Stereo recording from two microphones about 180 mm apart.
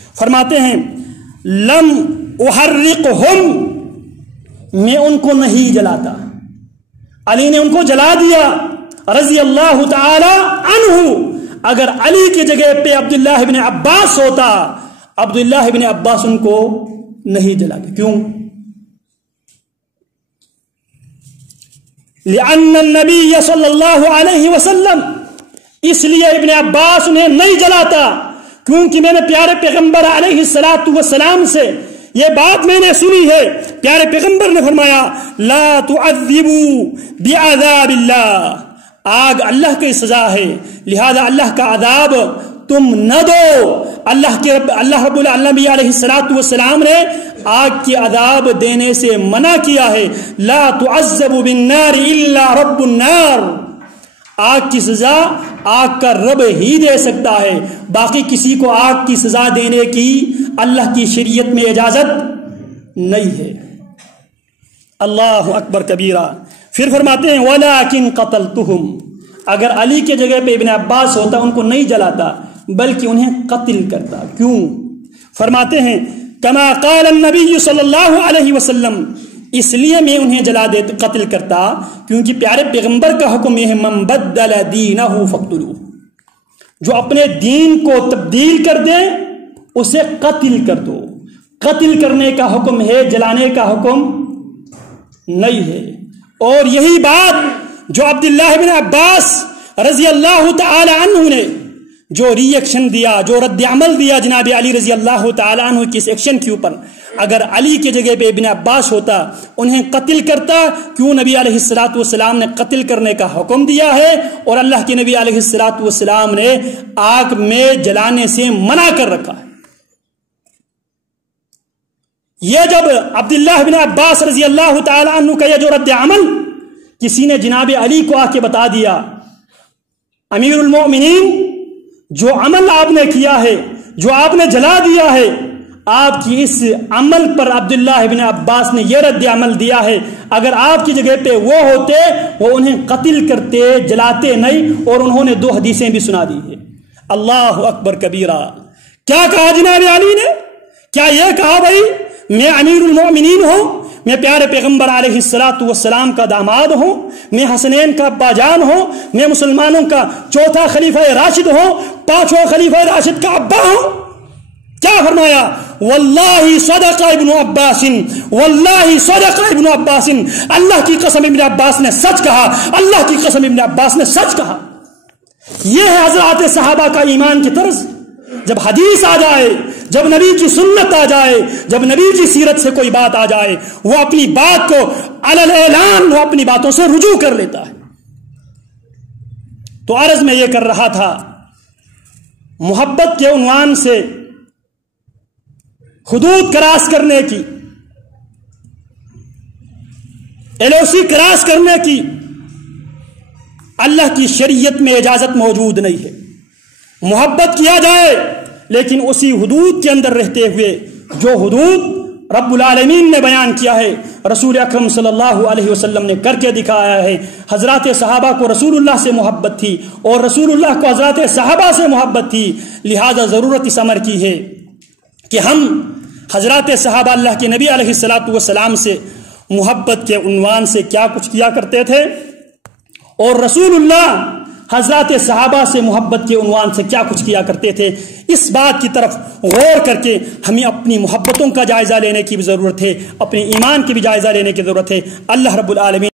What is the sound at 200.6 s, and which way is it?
A man's voice, 35° right (ahead or behind).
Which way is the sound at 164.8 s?
40° right (ahead or behind).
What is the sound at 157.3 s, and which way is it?
A man's voice, 35° right (ahead or behind).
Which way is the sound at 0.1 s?
35° right (ahead or behind).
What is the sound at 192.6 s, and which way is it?
A man's voice, 35° right (ahead or behind).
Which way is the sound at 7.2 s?
35° right (ahead or behind).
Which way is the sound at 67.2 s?
35° right (ahead or behind).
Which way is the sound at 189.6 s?
35° right (ahead or behind).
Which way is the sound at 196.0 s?
30° right (ahead or behind).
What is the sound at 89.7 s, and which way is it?
A man's voice, 30° right (ahead or behind).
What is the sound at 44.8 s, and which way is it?
A man's voice, 35° right (ahead or behind).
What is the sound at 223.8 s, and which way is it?
A man's voice, 30° right (ahead or behind).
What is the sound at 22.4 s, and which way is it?
A man's voice, 35° right (ahead or behind).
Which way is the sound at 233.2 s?
30° right (ahead or behind).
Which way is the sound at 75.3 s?
35° right (ahead or behind).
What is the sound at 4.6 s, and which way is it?
A man's voice, 30° right (ahead or behind).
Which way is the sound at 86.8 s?
30° right (ahead or behind).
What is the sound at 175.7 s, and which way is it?
A man's voice, 35° right (ahead or behind).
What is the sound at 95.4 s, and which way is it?
A man's voice, 30° right (ahead or behind).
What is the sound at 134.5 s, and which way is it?
A man's voice, 35° right (ahead or behind).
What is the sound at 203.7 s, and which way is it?
A man's voice, 40° right (ahead or behind).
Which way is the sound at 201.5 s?
40° right (ahead or behind).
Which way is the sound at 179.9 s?
35° right (ahead or behind).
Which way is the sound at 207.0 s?
35° right (ahead or behind).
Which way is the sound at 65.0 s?
35° right (ahead or behind).